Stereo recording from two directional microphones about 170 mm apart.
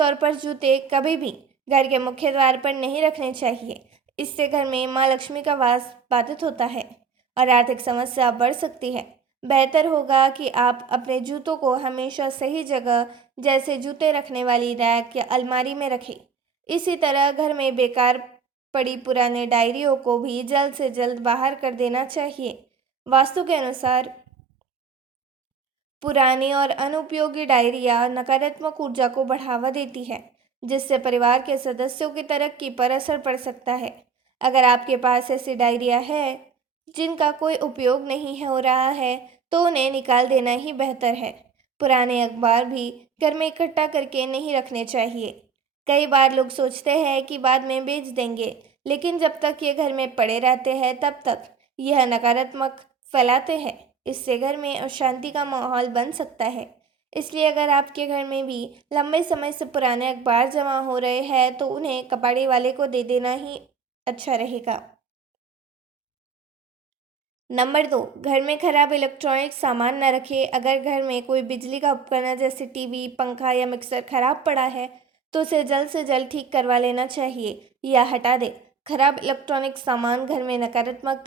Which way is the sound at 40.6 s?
35° right (ahead or behind).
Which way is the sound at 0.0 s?
30° right (ahead or behind).